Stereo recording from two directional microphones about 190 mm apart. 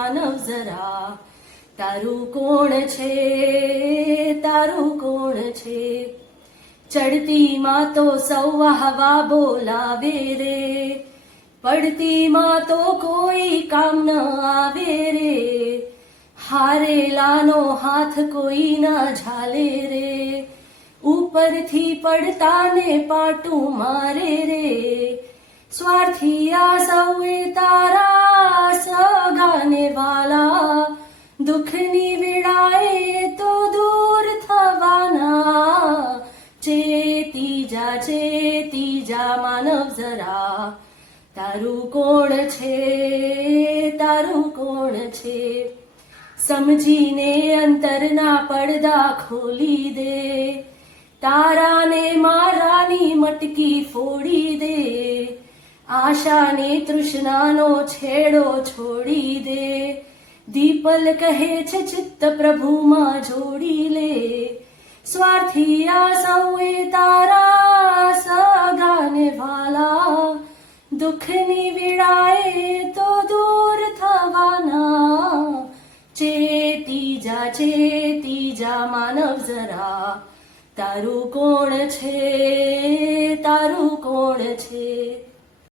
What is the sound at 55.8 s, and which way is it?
A woman's voice, 15° right (ahead or behind).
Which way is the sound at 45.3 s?
15° right (ahead or behind).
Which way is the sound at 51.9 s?
15° right (ahead or behind).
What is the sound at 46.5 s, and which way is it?
A woman's voice, 15° right (ahead or behind).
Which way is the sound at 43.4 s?
15° right (ahead or behind).